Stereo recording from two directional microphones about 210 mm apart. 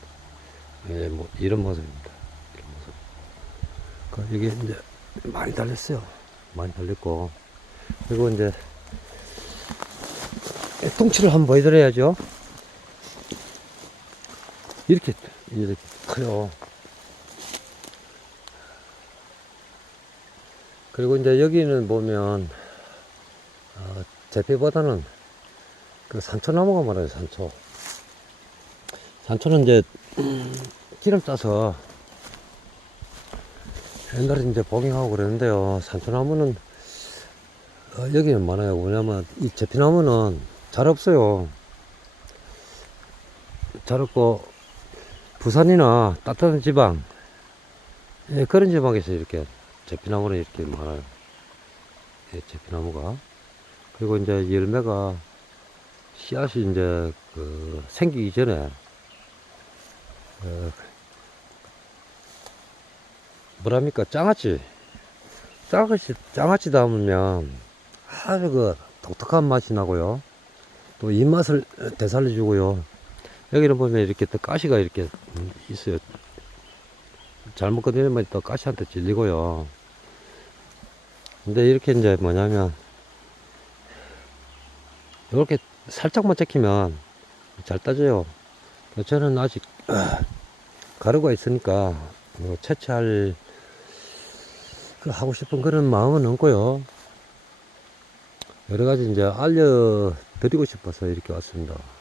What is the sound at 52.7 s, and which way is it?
Speech, 5° right (ahead or behind).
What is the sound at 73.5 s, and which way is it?
Speech, centre (ahead or behind).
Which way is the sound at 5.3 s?
15° right (ahead or behind).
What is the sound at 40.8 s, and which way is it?
Speech, 15° right (ahead or behind).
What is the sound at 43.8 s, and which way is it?
Speech, 5° right (ahead or behind).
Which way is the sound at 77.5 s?
Centre (ahead or behind).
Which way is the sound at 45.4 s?
15° right (ahead or behind).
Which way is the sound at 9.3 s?
10° right (ahead or behind).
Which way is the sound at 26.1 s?
15° right (ahead or behind).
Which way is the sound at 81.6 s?
5° right (ahead or behind).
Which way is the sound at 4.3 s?
5° right (ahead or behind).